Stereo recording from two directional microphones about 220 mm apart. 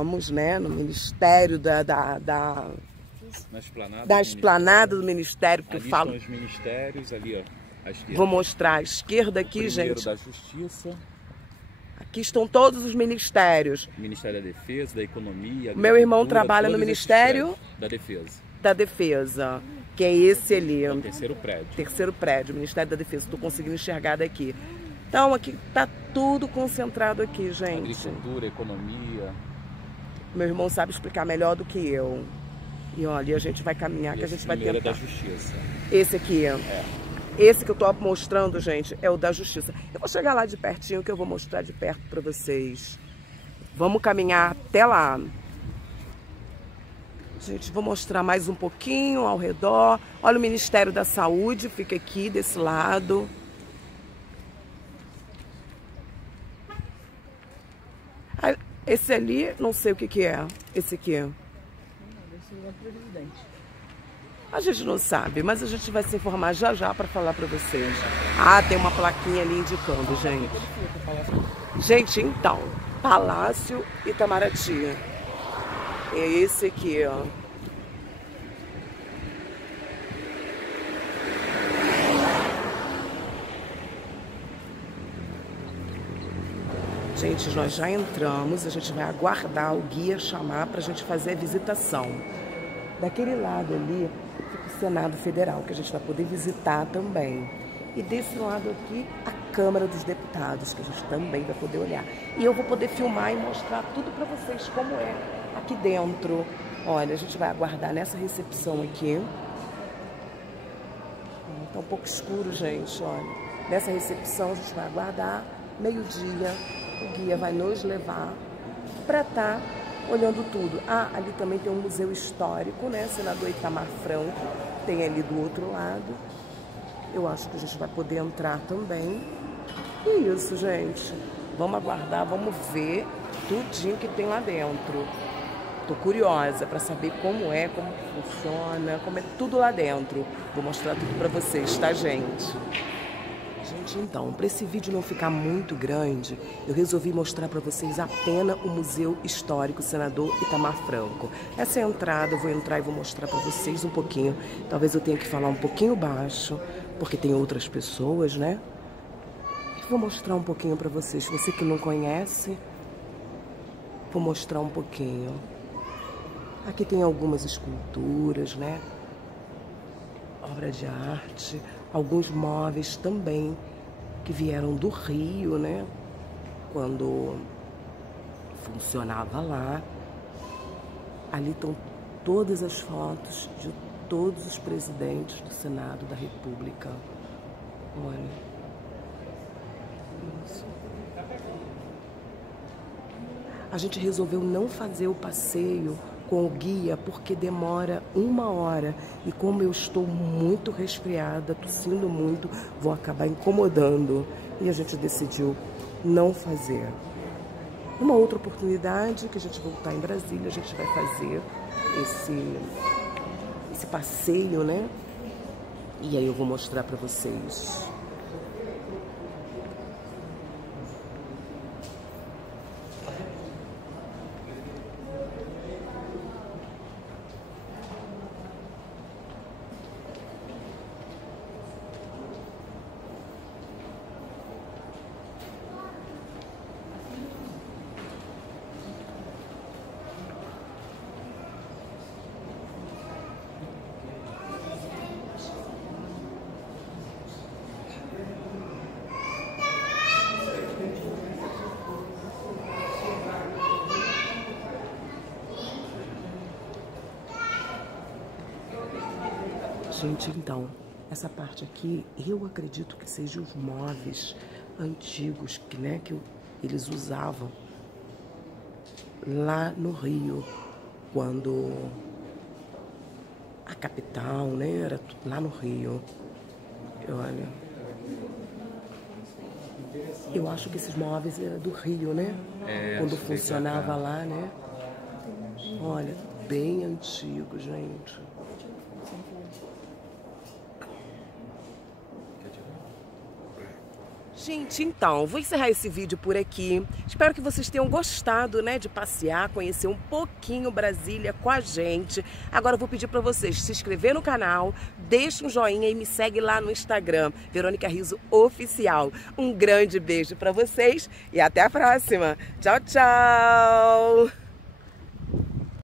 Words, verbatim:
Estamos, né, no Ministério da, da, da, na esplanada, da esplanada do Ministério, que ali eu falo. Estão os ministérios, ali, ó, à esquerda. Vou mostrar à esquerda aqui, Primeiro gente. Da Justiça. Aqui estão todos os ministérios. Ministério da Defesa, da Economia. Meu irmão trabalha no Ministério da Defesa. Da Defesa, que é esse ali. É o terceiro prédio. Terceiro prédio, Ministério da Defesa. Estou conseguindo enxergar daqui. Então, aqui está tudo concentrado aqui, gente. Agricultura, economia. Meu irmão sabe explicar melhor do que eu. E olha, a gente vai caminhar, que a gente vai tentar. É da Justiça. Esse aqui. É. Esse que eu estou mostrando, gente, é o da Justiça. Eu vou chegar lá de pertinho, que eu vou mostrar de perto para vocês. Vamos caminhar até lá. Gente, vou mostrar mais um pouquinho ao redor. Olha o Ministério da Saúde, fica aqui desse lado. Esse ali, não sei o que que é. Esse aqui. Esse é o presidente. A gente não sabe, mas a gente vai se informar já já para falar para vocês. Ah, tem uma plaquinha ali indicando, gente. Gente, então, Palácio Itamaraty. É esse aqui, ó. Gente, nós já entramos, a gente vai aguardar o guia chamar para a gente fazer a visitação. Daquele lado ali fica o Senado Federal, que a gente vai poder visitar também. E desse lado aqui, a Câmara dos Deputados, que a gente também vai poder olhar. E eu vou poder filmar e mostrar tudo para vocês como é aqui dentro. Olha, a gente vai aguardar nessa recepção aqui. Tá um pouco escuro, gente, olha. Nessa recepção a gente vai aguardar meio-dia. O guia vai nos levar para estar tá olhando tudo. Ah, ali também tem um museu histórico, né? Senador Itamar Franco, tem ali do outro lado. Eu acho que a gente vai poder entrar também. E isso, gente. Vamos aguardar, vamos ver tudinho que tem lá dentro. Tô curiosa para saber como é, como funciona, como é tudo lá dentro. Vou mostrar tudo para vocês, tá, gente? Gente, então, para esse vídeo não ficar muito grande, eu resolvi mostrar para vocês apenas o Museu Histórico Senador Itamar Franco. Essa é a entrada, eu vou entrar e vou mostrar para vocês um pouquinho. Talvez eu tenha que falar um pouquinho baixo, porque tem outras pessoas, né? E vou mostrar um pouquinho para vocês. Você que não conhece, vou mostrar um pouquinho. Aqui tem algumas esculturas, né? obra de arte, alguns móveis também que vieram do Rio, né? Quando funcionava lá. Ali estão todas as fotos de todos os presidentes do Senado da República. Olha. Isso. A gente resolveu não fazer o passeio com o guia porque demora uma hora. E como eu estou muito resfriada, tossindo muito, vou acabar incomodando. E a gente decidiu não fazer. Uma outra oportunidade que a gente voltar em Brasília, a gente vai fazer esse, esse passeio, né? E aí eu vou mostrar para vocês. Gente, então, essa parte aqui, eu acredito que sejam os móveis antigos que, né, que eles usavam lá no Rio, quando a capital, né, era lá no Rio. E olha, eu acho que esses móveis eram do Rio, né? É, quando funcionava lá, né? Olha, bem antigo, gente. Gente, então, vou encerrar esse vídeo por aqui. Espero que vocês tenham gostado, né, de passear, conhecer um pouquinho Brasília com a gente. Agora eu vou pedir para vocês se inscrever no canal, deixa um joinha e me segue lá no Instagram, Verônica Rizzo Oficial. Um grande beijo para vocês e até a próxima. Tchau, tchau!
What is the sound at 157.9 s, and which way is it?
Speech, 5° right (ahead or behind).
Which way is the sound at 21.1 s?
35° left (ahead or behind).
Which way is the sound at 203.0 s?
15° right (ahead or behind).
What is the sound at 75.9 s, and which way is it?
Speech, centre (ahead or behind).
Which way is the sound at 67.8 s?
50° right (ahead or behind).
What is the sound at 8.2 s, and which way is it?
Speech, 5° right (ahead or behind).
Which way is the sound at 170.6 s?
Centre (ahead or behind).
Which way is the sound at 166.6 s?
15° right (ahead or behind).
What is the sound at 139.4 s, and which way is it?
Speech, centre (ahead or behind).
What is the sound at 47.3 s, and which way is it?
Speech, centre (ahead or behind).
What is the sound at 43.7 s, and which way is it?
Speech, 5° right (ahead or behind).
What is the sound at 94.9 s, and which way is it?
Speech, 10° right (ahead or behind).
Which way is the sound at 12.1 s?
5° right (ahead or behind).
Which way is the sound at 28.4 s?
15° left (ahead or behind).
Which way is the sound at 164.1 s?
Centre (ahead or behind).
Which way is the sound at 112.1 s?
10° left (ahead or behind).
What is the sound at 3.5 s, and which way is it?
Speech, 50° right (ahead or behind).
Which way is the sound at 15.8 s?
5° right (ahead or behind).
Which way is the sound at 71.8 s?
5° right (ahead or behind).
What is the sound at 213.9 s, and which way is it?
Speech, 15° right (ahead or behind).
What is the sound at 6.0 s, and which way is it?
Speech, 40° right (ahead or behind).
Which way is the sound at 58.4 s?
5° left (ahead or behind).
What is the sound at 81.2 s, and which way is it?
Vehicle, 50° right (ahead or behind).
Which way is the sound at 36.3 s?
10° right (ahead or behind).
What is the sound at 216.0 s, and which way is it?
Speech, 20° right (ahead or behind).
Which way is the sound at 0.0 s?
15° right (ahead or behind).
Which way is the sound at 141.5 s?
Centre (ahead or behind).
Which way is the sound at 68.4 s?
Centre (ahead or behind).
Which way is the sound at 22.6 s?
5° right (ahead or behind).